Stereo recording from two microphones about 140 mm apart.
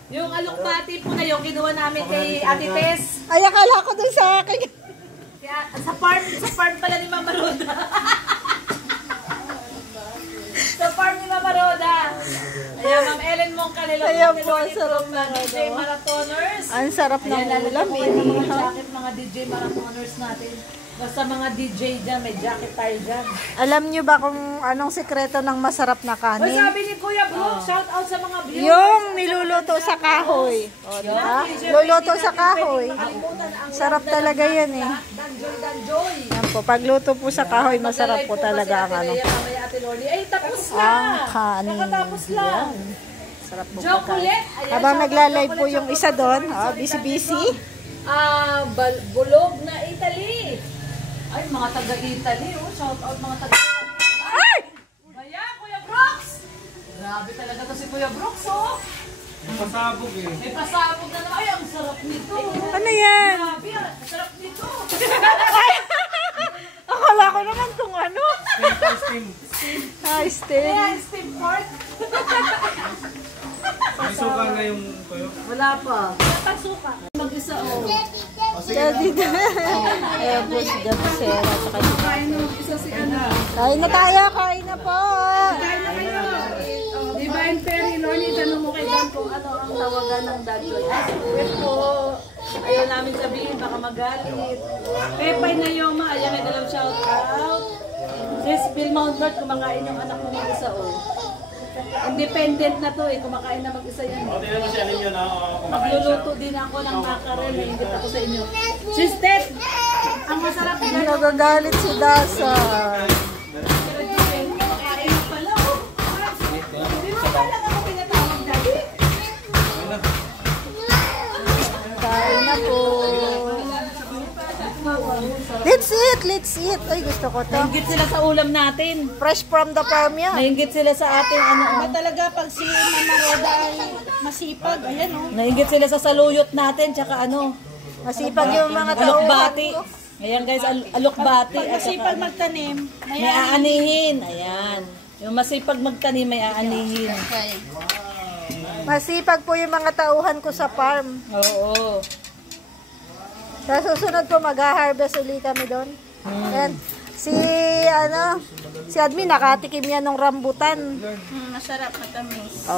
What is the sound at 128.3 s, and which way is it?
Speech, 30° left (ahead or behind).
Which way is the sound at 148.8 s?
10° right (ahead or behind).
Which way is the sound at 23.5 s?
5° right (ahead or behind).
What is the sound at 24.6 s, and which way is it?
A woman's voice, 10° right (ahead or behind).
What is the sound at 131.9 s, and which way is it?
Speech, 50° right (ahead or behind).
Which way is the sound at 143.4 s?
45° left (ahead or behind).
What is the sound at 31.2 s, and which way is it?
A woman's voice, centre (ahead or behind).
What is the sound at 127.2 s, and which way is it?
Speech, 5° left (ahead or behind).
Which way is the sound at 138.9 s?
45° left (ahead or behind).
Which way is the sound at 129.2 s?
Centre (ahead or behind).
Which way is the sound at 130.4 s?
50° left (ahead or behind).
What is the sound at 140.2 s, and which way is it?
Speech, 45° left (ahead or behind).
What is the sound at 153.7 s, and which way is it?
Speech, 5° right (ahead or behind).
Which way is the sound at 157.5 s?
15° right (ahead or behind).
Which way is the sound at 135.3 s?
45° left (ahead or behind).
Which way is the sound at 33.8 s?
15° right (ahead or behind).